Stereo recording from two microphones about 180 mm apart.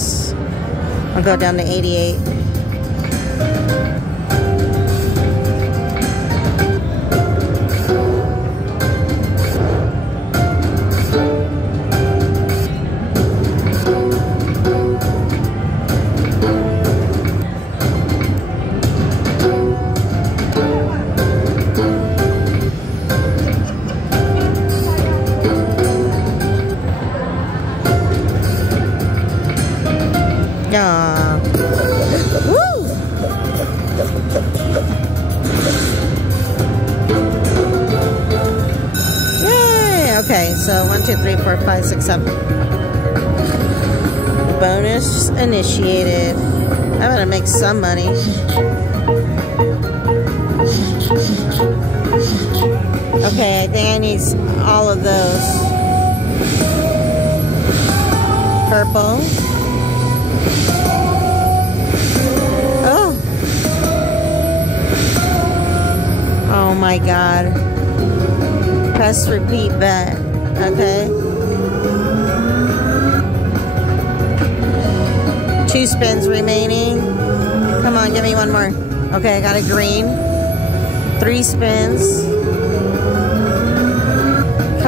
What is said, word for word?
I'll go down to eighty-eight. Yeah. Woo! Yay! Okay, so one, two, three, four, five, six, seven. Bonus initiated. I'm gonna make some money. Okay, I think I need all of those. Purple. Oh my god. Press repeat bet. Okay. Two spins remaining. Come on, give me one more. Okay, I got a green. Three spins.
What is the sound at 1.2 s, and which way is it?
A woman's voice, 90° left.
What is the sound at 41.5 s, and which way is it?
Music, 50° left (ahead or behind).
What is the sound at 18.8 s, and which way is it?
Music, 20° right (ahead or behind).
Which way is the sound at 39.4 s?
50° left (ahead or behind).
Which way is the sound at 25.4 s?
20° right (ahead or behind).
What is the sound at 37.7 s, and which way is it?
Music, 30° right (ahead or behind).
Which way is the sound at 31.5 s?
20° right (ahead or behind).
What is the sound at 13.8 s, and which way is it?
Music, 20° right (ahead or behind).